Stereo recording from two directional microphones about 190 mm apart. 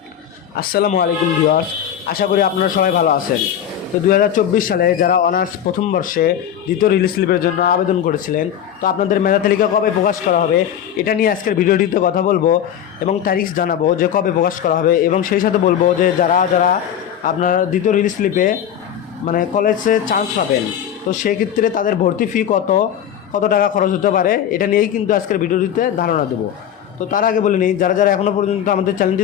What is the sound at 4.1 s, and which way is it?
Speech, 45° left (ahead or behind).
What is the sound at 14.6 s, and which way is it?
A man's voice, 45° left (ahead or behind).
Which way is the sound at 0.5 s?
55° left (ahead or behind).